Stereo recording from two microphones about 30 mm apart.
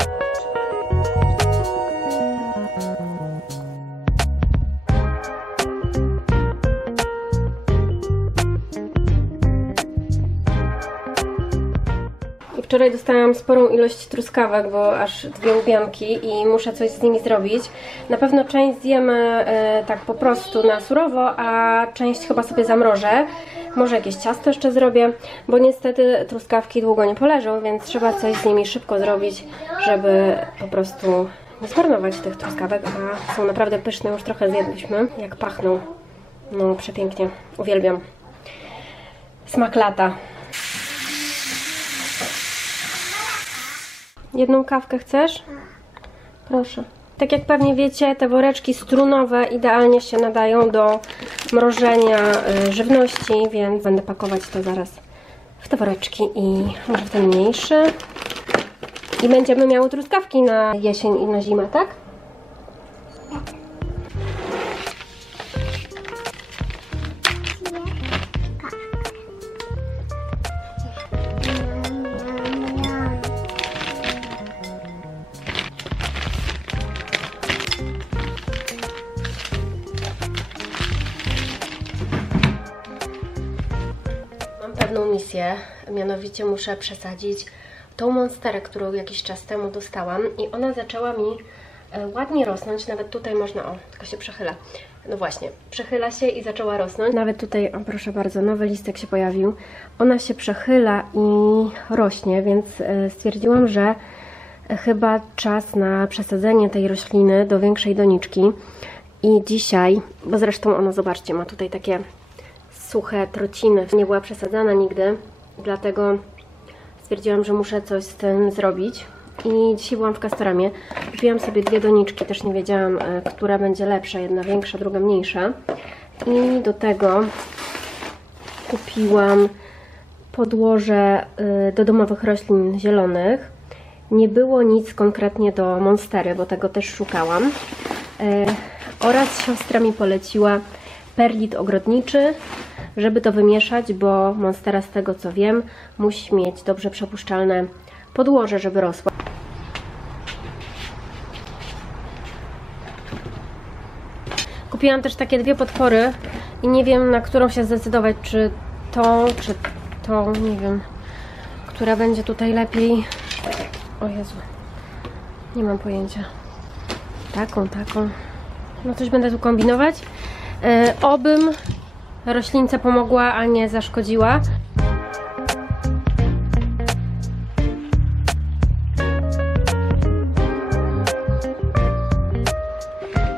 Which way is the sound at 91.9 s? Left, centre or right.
Centre.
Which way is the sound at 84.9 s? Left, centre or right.
Left.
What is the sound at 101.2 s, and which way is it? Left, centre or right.
Speech, left.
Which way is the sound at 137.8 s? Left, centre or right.
Centre.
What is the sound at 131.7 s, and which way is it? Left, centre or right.
Speech, left.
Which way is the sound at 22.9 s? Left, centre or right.
Centre.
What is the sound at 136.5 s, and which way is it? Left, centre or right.
Speech, left.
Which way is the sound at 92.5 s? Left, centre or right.
Left.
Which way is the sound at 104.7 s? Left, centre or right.
Left.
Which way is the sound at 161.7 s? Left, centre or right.
Centre.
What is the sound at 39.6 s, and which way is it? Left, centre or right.
Spray, centre.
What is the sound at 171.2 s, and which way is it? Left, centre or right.
Speech, centre.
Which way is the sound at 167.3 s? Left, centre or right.
Centre.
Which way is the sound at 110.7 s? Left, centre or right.
Centre.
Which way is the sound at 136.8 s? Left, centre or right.
Centre.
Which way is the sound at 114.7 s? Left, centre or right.
Centre.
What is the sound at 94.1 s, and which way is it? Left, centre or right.
Speech, left.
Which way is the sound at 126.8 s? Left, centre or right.
Centre.